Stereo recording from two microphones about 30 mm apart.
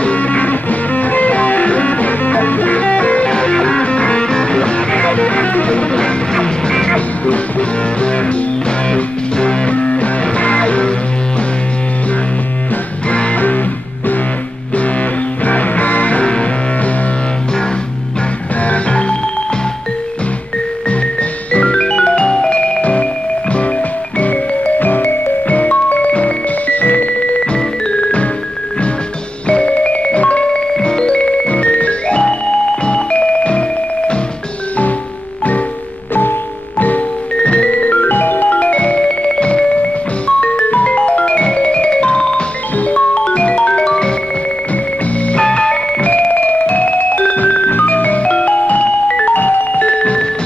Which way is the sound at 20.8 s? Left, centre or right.
Left.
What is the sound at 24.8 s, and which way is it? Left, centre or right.
Music, left.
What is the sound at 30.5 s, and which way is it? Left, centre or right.
Music, left.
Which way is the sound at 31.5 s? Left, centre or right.
Left.